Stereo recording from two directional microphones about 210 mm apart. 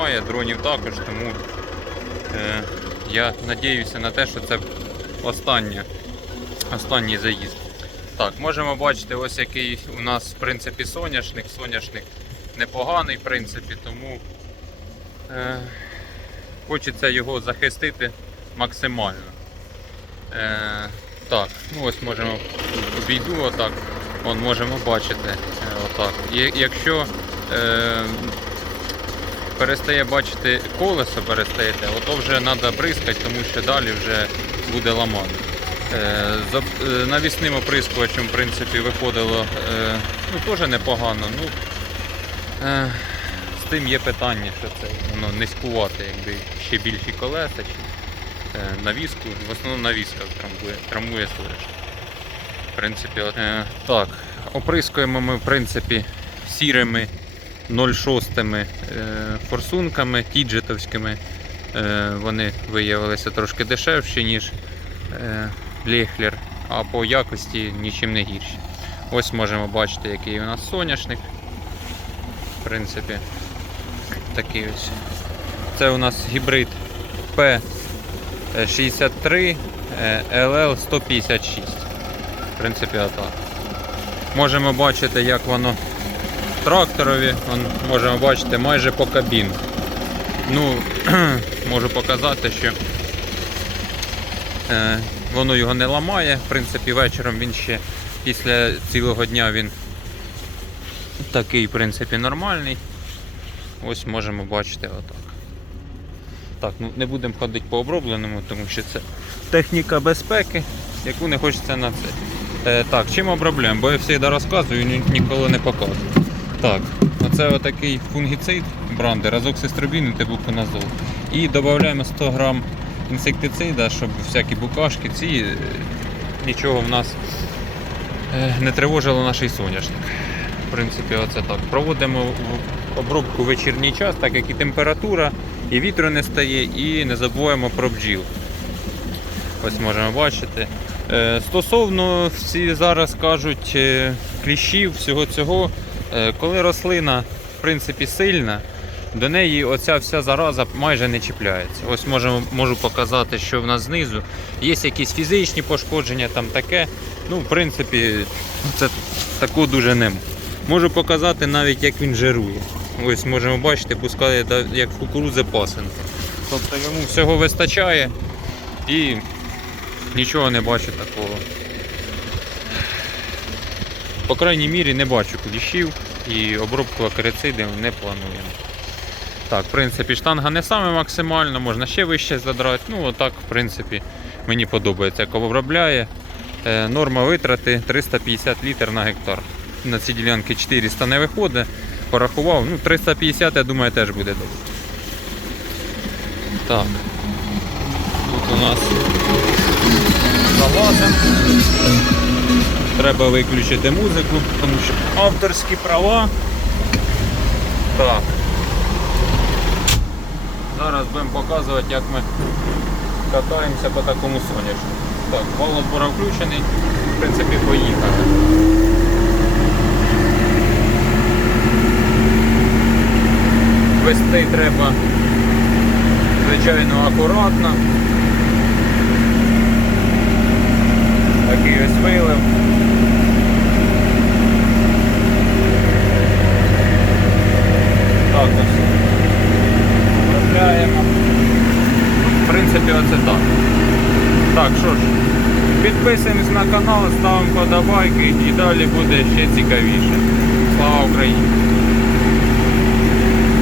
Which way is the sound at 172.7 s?
10° right (ahead or behind).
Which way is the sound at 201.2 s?
25° right (ahead or behind).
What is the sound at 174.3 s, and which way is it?
Speech, 25° right (ahead or behind).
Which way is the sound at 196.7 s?
20° right (ahead or behind).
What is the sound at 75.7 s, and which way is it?
Speech, 10° right (ahead or behind).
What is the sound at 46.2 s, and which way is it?
Vehicle, 50° right (ahead or behind).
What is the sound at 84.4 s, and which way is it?
Speech, 5° right (ahead or behind).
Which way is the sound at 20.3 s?
5° right (ahead or behind).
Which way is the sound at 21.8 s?
5° right (ahead or behind).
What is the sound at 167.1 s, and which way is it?
Speech, 10° right (ahead or behind).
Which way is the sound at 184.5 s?
5° right (ahead or behind).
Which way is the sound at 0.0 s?
5° right (ahead or behind).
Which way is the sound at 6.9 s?
5° right (ahead or behind).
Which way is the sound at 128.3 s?
5° right (ahead or behind).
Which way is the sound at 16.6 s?
5° right (ahead or behind).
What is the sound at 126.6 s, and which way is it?
Speech, 20° right (ahead or behind).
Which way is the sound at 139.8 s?
15° right (ahead or behind).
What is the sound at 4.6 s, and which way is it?
Vehicle, 25° left (ahead or behind).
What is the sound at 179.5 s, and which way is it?
Speech, 15° right (ahead or behind).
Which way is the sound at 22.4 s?
40° right (ahead or behind).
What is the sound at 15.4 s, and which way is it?
Speech, centre (ahead or behind).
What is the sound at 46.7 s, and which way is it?
Speech, 10° right (ahead or behind).